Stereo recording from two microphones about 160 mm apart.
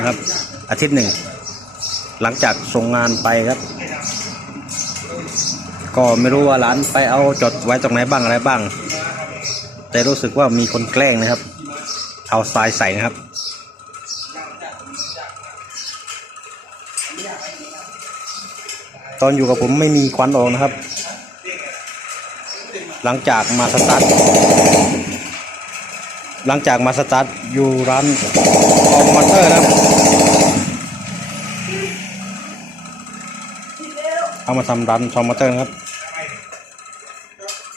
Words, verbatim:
ครับอาทิตย์หนึ่งหลังจากส่งงานไปครับก็ไม่รู้ว่าร้านไปเอาจดไว้ตรงไหนบ้างอะไรบ้างแต่รู้สึกว่ามีคนแกล้งนะครับเอาทรายใส่นะครับตอนอยู่กับผมไม่มีควันออกนะครับหลังจากมาสตาร์ทหลังจากมาสตาร์ทอยู่ร้านออกมอเตอร์นะครับเอามาทำร้านซอมมอเตอร์ครับ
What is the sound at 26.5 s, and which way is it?
Speech, centre (ahead or behind).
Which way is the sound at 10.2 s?
15° right (ahead or behind).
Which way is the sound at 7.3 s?
5° right (ahead or behind).